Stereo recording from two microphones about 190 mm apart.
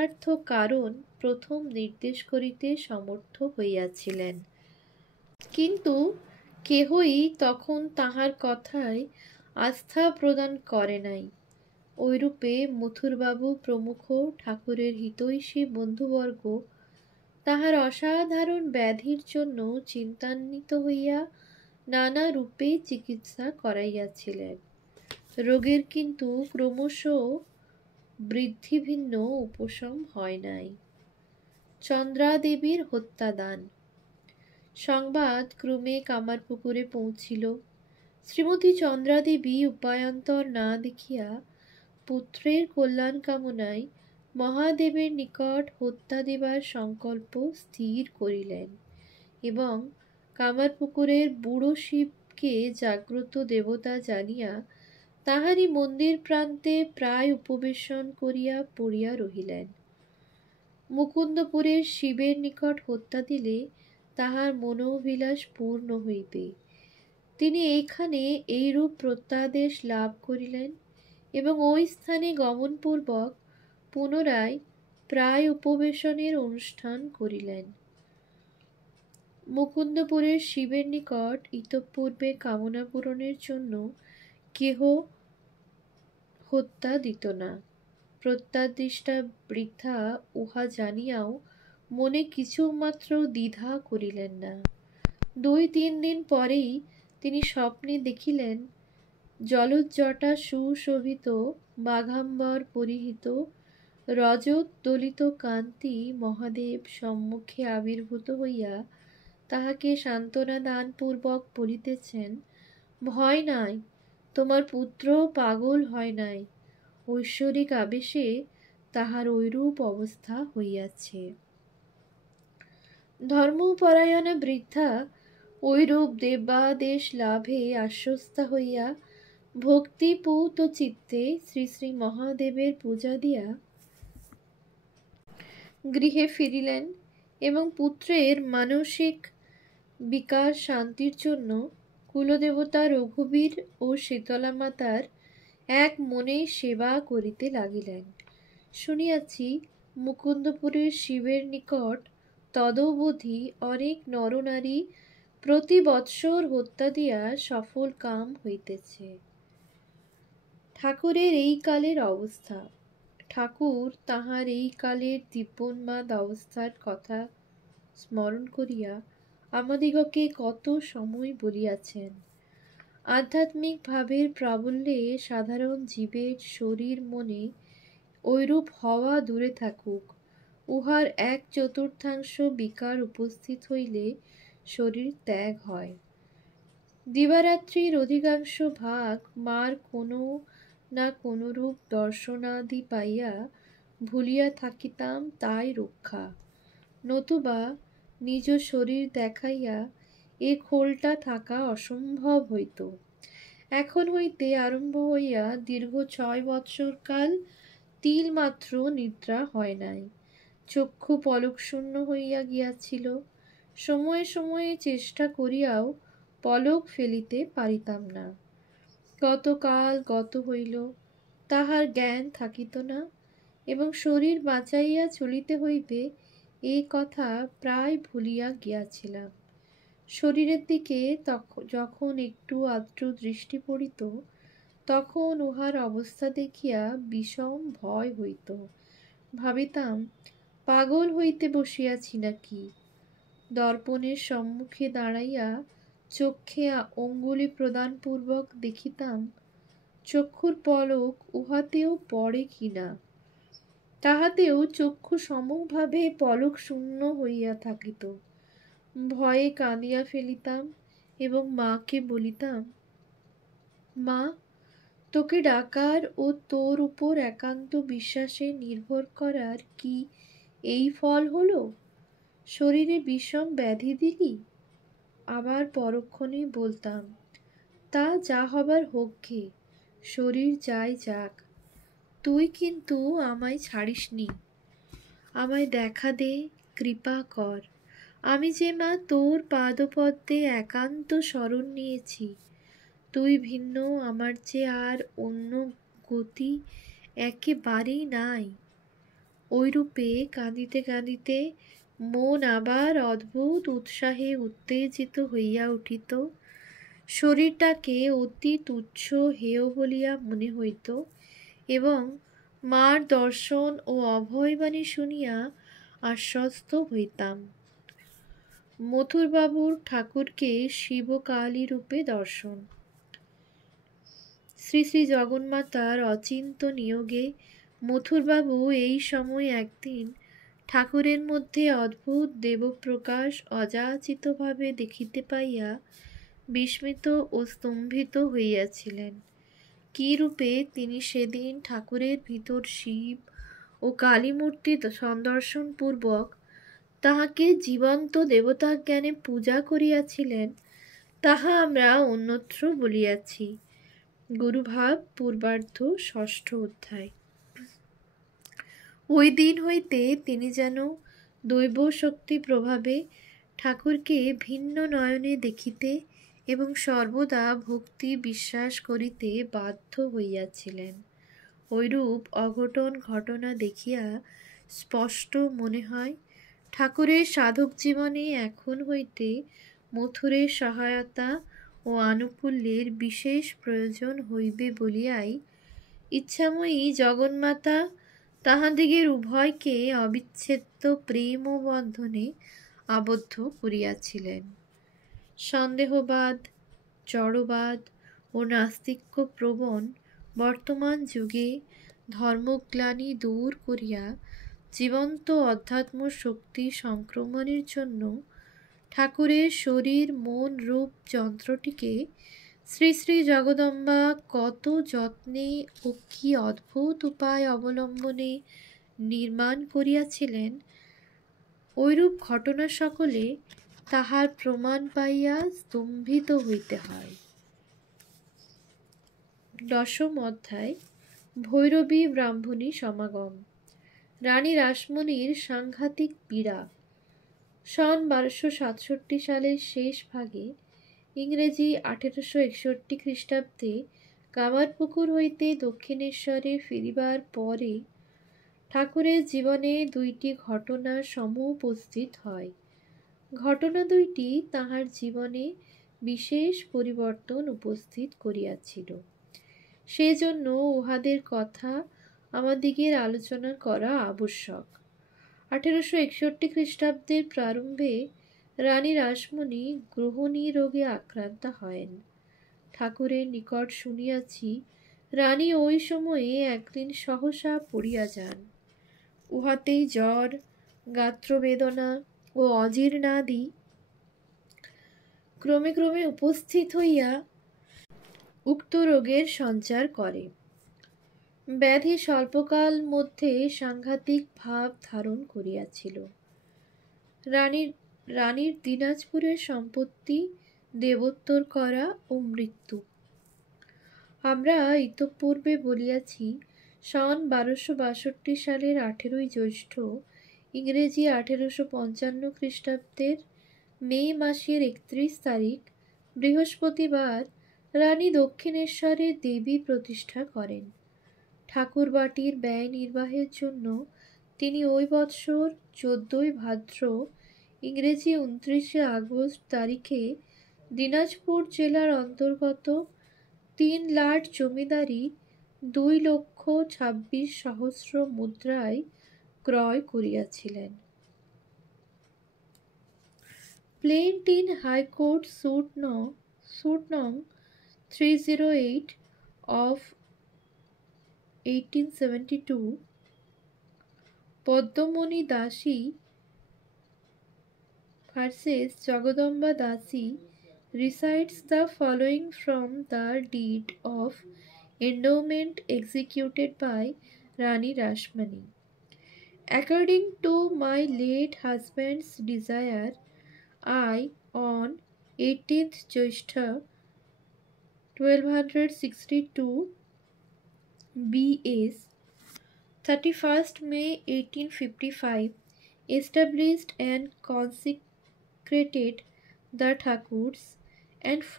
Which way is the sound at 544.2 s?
50° right (ahead or behind).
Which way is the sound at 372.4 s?
60° right (ahead or behind).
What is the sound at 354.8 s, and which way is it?
Speech, 50° right (ahead or behind).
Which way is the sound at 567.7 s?
50° right (ahead or behind).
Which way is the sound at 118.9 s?
45° right (ahead or behind).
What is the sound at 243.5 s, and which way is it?
Speech, 45° right (ahead or behind).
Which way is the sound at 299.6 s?
50° right (ahead or behind).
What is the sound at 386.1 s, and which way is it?
Speech, 45° right (ahead or behind).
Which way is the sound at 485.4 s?
45° right (ahead or behind).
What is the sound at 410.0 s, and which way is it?
Speech, 60° right (ahead or behind).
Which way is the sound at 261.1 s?
45° right (ahead or behind).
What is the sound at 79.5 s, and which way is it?
Speech, 45° right (ahead or behind).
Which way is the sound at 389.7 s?
50° right (ahead or behind).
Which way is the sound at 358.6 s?
55° right (ahead or behind).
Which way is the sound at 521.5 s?
45° right (ahead or behind).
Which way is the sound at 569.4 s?
50° right (ahead or behind).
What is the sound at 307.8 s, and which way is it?
Speech, 45° right (ahead or behind).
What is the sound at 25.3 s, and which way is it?
Speech, 40° right (ahead or behind).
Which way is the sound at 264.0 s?
45° right (ahead or behind).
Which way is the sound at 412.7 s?
50° right (ahead or behind).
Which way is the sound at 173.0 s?
45° right (ahead or behind).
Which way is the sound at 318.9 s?
40° right (ahead or behind).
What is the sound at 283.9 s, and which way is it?
Speech, 50° right (ahead or behind).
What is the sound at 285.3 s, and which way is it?
Speech, 50° right (ahead or behind).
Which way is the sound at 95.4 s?
45° right (ahead or behind).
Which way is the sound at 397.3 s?
45° right (ahead or behind).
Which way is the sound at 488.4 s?
45° right (ahead or behind).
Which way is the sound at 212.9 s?
45° right (ahead or behind).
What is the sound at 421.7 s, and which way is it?
Speech, 60° right (ahead or behind).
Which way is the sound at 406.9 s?
70° right (ahead or behind).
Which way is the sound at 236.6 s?
45° right (ahead or behind).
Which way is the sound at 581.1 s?
50° right (ahead or behind).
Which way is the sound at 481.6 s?
45° right (ahead or behind).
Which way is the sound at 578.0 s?
50° right (ahead or behind).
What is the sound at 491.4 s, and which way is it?
Speech, 45° right (ahead or behind).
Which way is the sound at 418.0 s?
45° right (ahead or behind).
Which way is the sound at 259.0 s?
50° right (ahead or behind).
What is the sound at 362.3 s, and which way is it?
Speech, 45° right (ahead or behind).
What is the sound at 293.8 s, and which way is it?
Speech, 45° right (ahead or behind).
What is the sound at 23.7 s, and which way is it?
Speech, 45° right (ahead or behind).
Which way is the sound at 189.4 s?
45° right (ahead or behind).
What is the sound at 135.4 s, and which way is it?
Speech, 50° right (ahead or behind).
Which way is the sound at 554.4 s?
50° right (ahead or behind).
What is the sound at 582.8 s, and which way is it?
A woman's voice, 55° right (ahead or behind).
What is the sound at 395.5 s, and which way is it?
Speech, 45° right (ahead or behind).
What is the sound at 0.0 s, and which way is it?
A woman's voice, 45° right (ahead or behind).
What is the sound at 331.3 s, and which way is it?
Speech, 40° right (ahead or behind).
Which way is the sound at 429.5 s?
50° right (ahead or behind).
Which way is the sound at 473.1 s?
45° right (ahead or behind).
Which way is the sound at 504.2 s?
45° right (ahead or behind).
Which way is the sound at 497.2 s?
45° right (ahead or behind).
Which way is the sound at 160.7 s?
45° right (ahead or behind).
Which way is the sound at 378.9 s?
45° right (ahead or behind).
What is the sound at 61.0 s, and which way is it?
Speech, 45° right (ahead or behind).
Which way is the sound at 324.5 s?
40° right (ahead or behind).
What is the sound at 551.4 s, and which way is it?
Speech, 50° right (ahead or behind).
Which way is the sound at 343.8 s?
50° right (ahead or behind).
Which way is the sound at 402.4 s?
50° right (ahead or behind).